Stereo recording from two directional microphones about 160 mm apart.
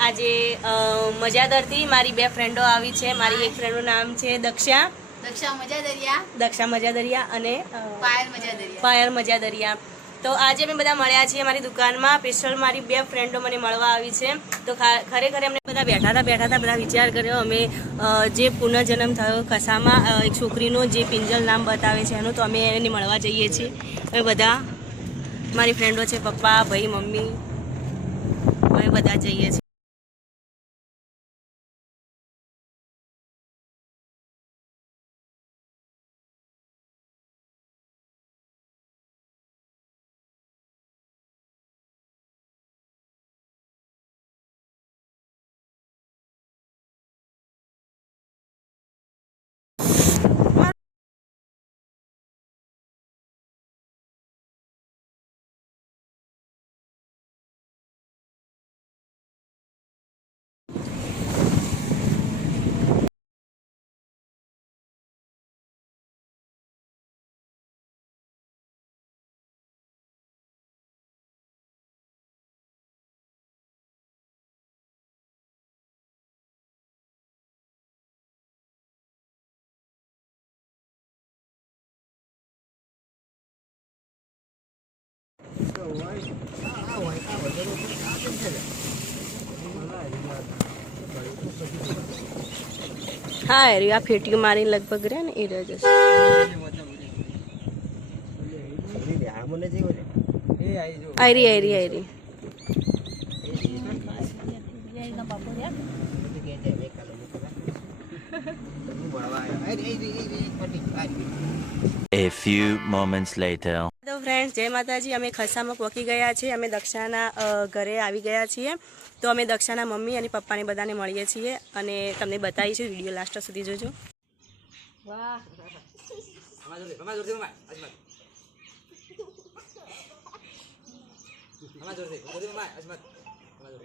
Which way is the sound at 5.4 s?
Centre (ahead or behind).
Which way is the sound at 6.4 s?
15° right (ahead or behind).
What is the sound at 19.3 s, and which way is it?
Speech, 25° left (ahead or behind).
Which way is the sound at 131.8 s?
25° right (ahead or behind).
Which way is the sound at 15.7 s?
10° left (ahead or behind).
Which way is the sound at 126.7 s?
20° right (ahead or behind).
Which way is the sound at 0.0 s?
10° left (ahead or behind).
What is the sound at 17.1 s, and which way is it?
Speech, 30° left (ahead or behind).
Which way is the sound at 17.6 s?
15° right (ahead or behind).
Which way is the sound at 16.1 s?
25° left (ahead or behind).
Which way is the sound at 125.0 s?
65° right (ahead or behind).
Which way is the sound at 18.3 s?
10° left (ahead or behind).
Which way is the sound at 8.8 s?
10° right (ahead or behind).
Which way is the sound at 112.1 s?
Centre (ahead or behind).